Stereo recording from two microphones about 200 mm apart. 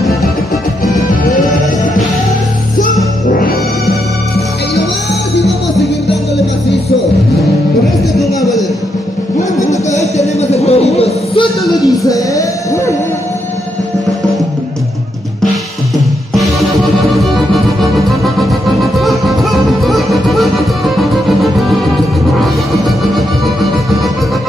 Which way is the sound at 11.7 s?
15° left (ahead or behind).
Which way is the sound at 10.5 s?
30° left (ahead or behind).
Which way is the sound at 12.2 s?
15° left (ahead or behind).